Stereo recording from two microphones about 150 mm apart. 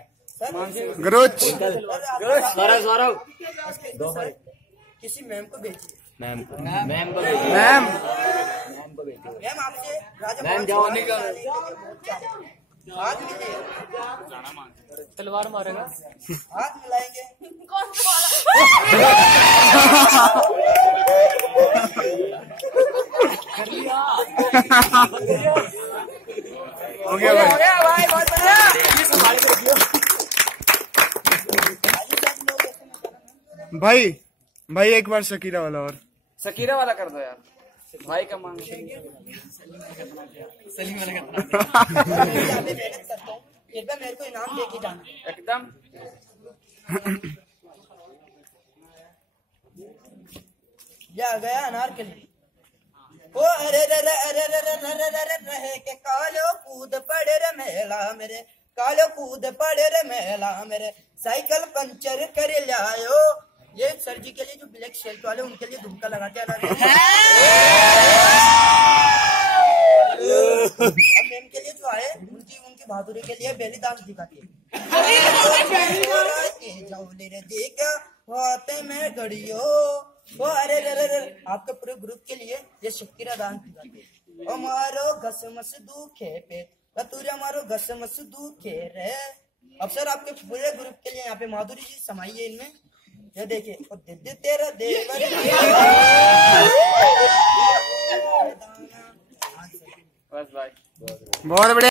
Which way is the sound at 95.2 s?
55° left (ahead or behind).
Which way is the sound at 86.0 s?
25° left (ahead or behind).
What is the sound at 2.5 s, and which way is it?
Speech, 60° left (ahead or behind).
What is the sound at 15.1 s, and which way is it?
Speech, 35° right (ahead or behind).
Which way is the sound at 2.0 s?
10° left (ahead or behind).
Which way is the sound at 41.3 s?
10° left (ahead or behind).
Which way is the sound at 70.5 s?
55° left (ahead or behind).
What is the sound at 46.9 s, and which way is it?
A man's voice, 10° right (ahead or behind).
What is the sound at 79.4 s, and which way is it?
A man's voice, 5° left (ahead or behind).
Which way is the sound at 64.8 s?
10° left (ahead or behind).